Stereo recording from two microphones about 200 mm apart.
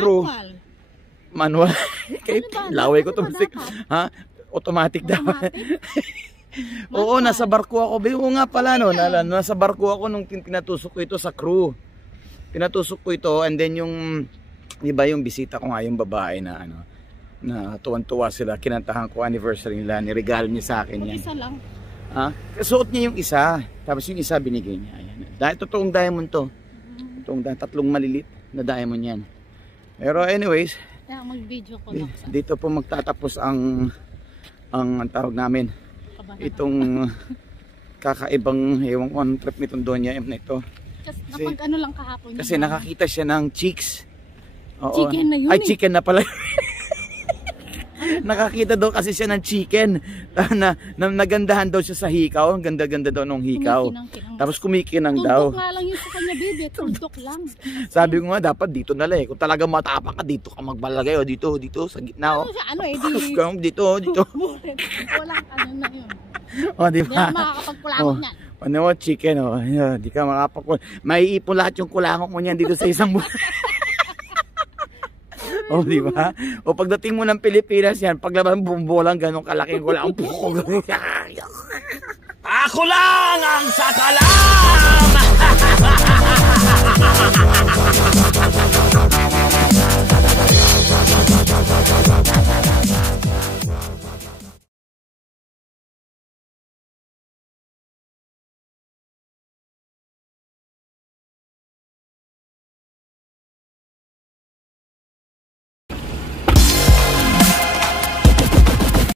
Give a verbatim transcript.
Manual. Manual. Kay laway ko tumusik. Ha? Automatic dapat. Oo, nasa barko ako. Oo nga pala no, nasa barko ako nung pinatusok ko ito sa crew. Pinatusok ko ito and then yung iba yung bisita ko nga yung babae na ano na tuwan-tuwa sila, kinantahan ko anniversary nila, niregalo niya sa akin yan. Isa lang. Ha? Suot niya yung isa, tapos yung isa binigay niya. Ayan. Dahil totoong diamond to. Totoong diamond, tatlong malilit na diamond yan. Pero anyways, kaya mag-video ko lang. Dito po magtatapos ang ang tawag namin. Itong kakaibang ewan ko anong trip nitong Doña M na ito. Kasi, napag ano lang kahapon. Kasi yun, nakakita siya ng chicks. Oo. Chicken na yun. Ay, eh. chicken na pala. Nakakita daw kasi siya ng chicken. Na, na, nagandahan daw siya sa hikaw. Ang ganda-ganda daw ng hikaw. Kumikinang, Tapos kumikinang Tundok daw. Tundok nga lang yun sa kanya, baby. Tundok lang. Sabi ko nga, dapat dito na lang eh. Kung talaga matapang ka, dito ka magbalagay. O, dito, dito, sa gitna. Ano siya, ano eh, di... Dito, dito. Walang ano na yun. O, di ba? Hindi makakapagkulangon yan. Ano mo, chicken, o. Oh. Di ka makapagkulangon. May ipon lahat yung kulangon mo niyan dito sa isang buwan. O, oh, di ba? O, pagdating mo ng Pilipinas yan, paglabas ng bumbolang, ganun kalaking kulang. Ako lang ang sakalam!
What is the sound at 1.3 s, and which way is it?
Speech, 5° right (ahead or behind).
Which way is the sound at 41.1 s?
20° left (ahead or behind).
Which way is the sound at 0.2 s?
30° left (ahead or behind).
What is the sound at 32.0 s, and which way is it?
A man's voice, 5° right (ahead or behind).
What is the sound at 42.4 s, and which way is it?
Speech, 5° right (ahead or behind).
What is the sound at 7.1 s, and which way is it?
Speech, centre (ahead or behind).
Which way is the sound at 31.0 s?
15° left (ahead or behind).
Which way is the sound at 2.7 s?
5° right (ahead or behind).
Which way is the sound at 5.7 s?
5° right (ahead or behind).